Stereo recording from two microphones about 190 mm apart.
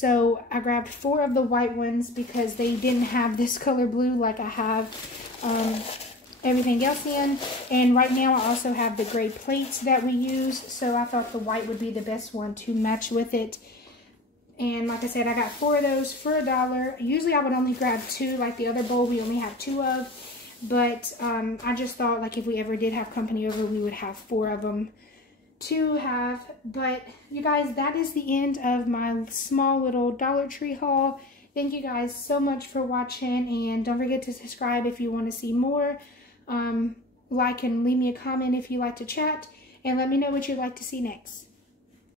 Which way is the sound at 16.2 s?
70° left (ahead or behind).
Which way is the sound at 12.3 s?
35° left (ahead or behind).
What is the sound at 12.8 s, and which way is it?
Speech, 45° left (ahead or behind).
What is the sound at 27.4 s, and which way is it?
A woman's voice, 55° left (ahead or behind).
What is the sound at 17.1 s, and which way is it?
Speech, 55° left (ahead or behind).